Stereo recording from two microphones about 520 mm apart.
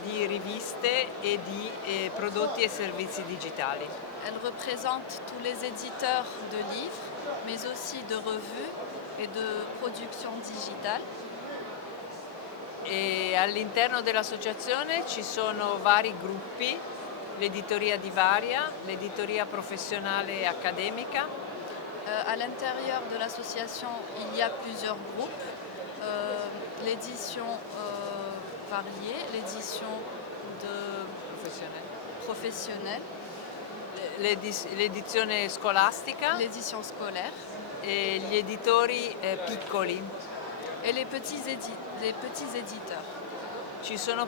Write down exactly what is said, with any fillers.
di riviste e di eh, prodotti e servizi digitali. Elle représente tous les éditeurs de livres, mais aussi de revues et de production digitale. E all'interno dell'associazione ci sono vari gruppi, l'editoria di Varia, l'editoria professionale e accademica. Euh, à l'intérieur de l'association, il y a plusieurs groupes, euh, l'édition euh, variée, l'édition de professionnelle, professionnelle. L'edizione scolastica, l'édition scolaire, e gli editori eh, piccoli. Et les petits, édi- les petits éditeurs. Ci sono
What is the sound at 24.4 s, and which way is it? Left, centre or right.
Speech, left.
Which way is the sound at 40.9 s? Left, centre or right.
Left.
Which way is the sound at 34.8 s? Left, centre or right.
Left.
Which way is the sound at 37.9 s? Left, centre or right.
Left.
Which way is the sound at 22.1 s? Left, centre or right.
Left.